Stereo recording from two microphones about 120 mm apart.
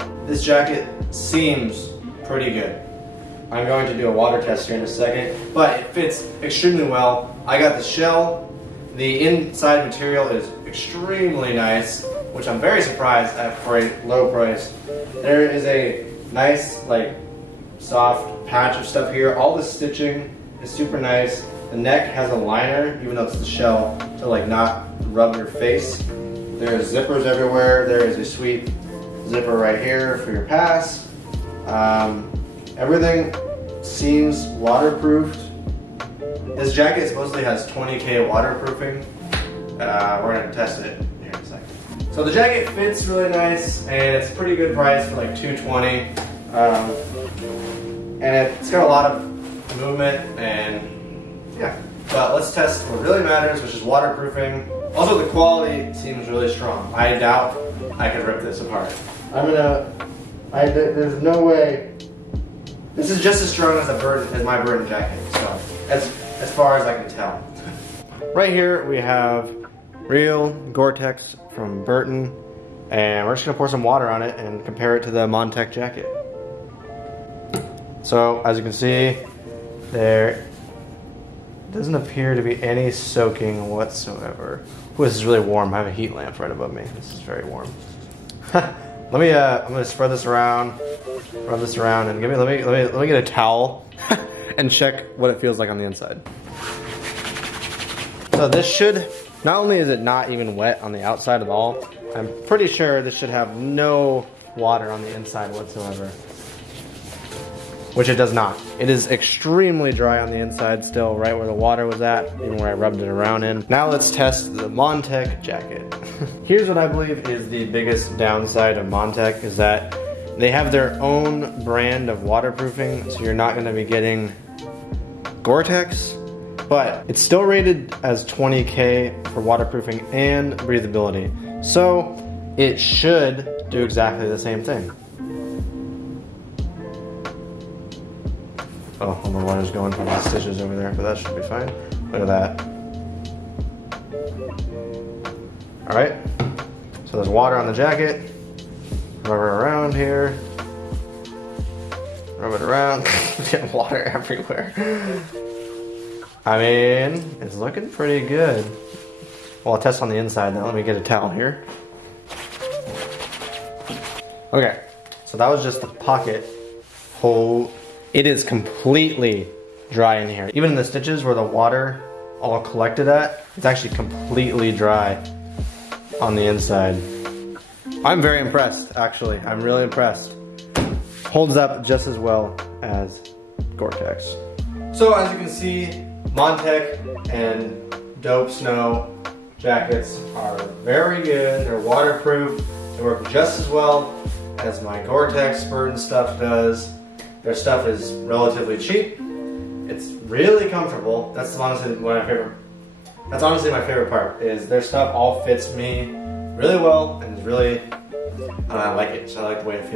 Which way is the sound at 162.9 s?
10° left (ahead or behind).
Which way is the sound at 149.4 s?
10° left (ahead or behind).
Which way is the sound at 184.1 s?
20° left (ahead or behind).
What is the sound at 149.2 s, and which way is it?
Music, centre (ahead or behind).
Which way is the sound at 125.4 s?
15° left (ahead or behind).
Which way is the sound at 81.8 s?
10° left (ahead or behind).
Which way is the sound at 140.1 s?
10° left (ahead or behind).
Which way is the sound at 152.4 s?
10° left (ahead or behind).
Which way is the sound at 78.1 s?
15° left (ahead or behind).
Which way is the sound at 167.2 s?
10° left (ahead or behind).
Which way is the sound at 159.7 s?
10° left (ahead or behind).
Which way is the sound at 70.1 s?
15° left (ahead or behind).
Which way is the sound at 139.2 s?
5° left (ahead or behind).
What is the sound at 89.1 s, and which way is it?
Speech, 10° left (ahead or behind).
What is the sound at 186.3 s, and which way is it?
Music, centre (ahead or behind).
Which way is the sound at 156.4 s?
15° left (ahead or behind).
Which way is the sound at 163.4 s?
10° left (ahead or behind).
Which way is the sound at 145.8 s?
10° left (ahead or behind).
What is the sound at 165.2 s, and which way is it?
Speech, 15° left (ahead or behind).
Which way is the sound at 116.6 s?
15° left (ahead or behind).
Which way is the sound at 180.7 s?
10° left (ahead or behind).